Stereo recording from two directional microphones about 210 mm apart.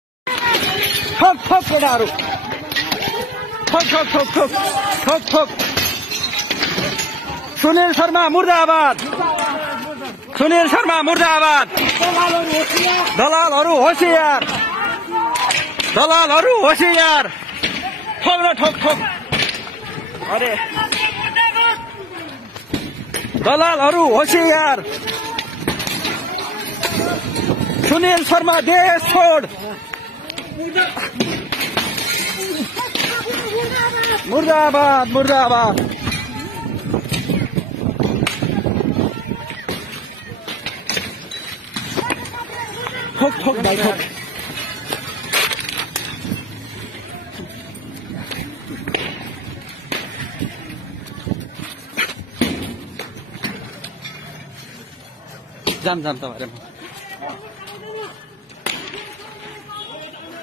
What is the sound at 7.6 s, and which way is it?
A man's voice, 15° right (ahead or behind).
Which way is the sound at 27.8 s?
5° left (ahead or behind).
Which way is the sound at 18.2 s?
25° right (ahead or behind).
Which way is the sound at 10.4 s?
Centre (ahead or behind).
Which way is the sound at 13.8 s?
Centre (ahead or behind).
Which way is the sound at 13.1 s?
15° right (ahead or behind).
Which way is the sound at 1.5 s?
15° left (ahead or behind).